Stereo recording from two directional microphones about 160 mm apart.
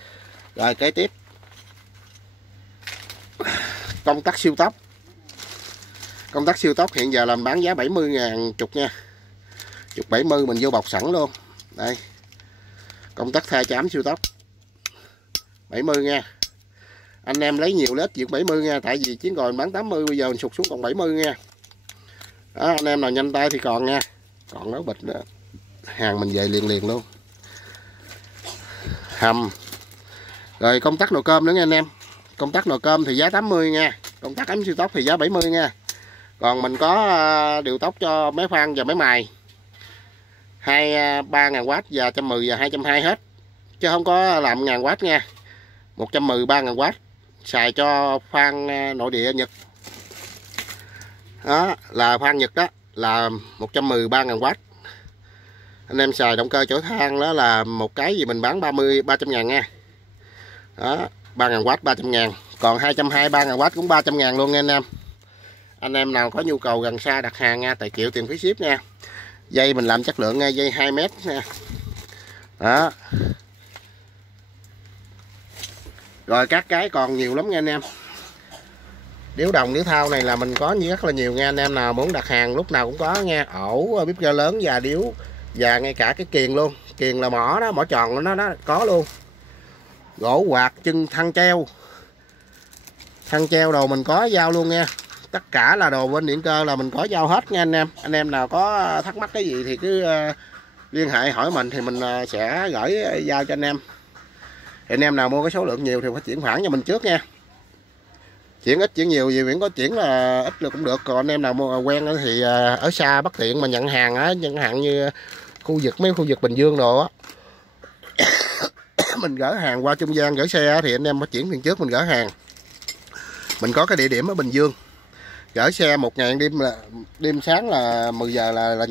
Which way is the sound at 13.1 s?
5° left (ahead or behind).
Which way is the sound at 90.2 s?
Centre (ahead or behind).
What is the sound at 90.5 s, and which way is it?
Speech, 15° left (ahead or behind).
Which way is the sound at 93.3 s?
25° left (ahead or behind).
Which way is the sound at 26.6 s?
30° left (ahead or behind).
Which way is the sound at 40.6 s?
5° left (ahead or behind).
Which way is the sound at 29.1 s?
5° left (ahead or behind).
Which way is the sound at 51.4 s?
5° left (ahead or behind).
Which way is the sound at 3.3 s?
15° left (ahead or behind).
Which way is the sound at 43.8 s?
5° left (ahead or behind).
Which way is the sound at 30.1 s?
30° left (ahead or behind).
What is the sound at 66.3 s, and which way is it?
Speech, 10° left (ahead or behind).